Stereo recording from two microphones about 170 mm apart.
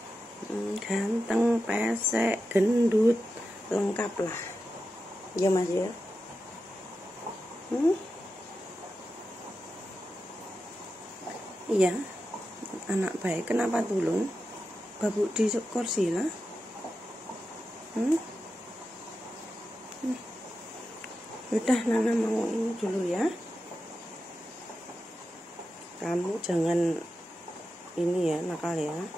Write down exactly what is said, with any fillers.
Ganteng, pesek, gendut, lengkap lah. Ya Mas ya. Hmm? Iya, anak baik. Kenapa tulung? Babuk di kursi lah. Hmm? Hmm. Udah, Nana mau ini dulu ya. Kamu jangan ini ya, nakal ya.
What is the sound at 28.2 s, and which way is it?
Speech, 5° right (ahead or behind).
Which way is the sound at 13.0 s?
10° right (ahead or behind).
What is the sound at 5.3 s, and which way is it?
Speech, 20° left (ahead or behind).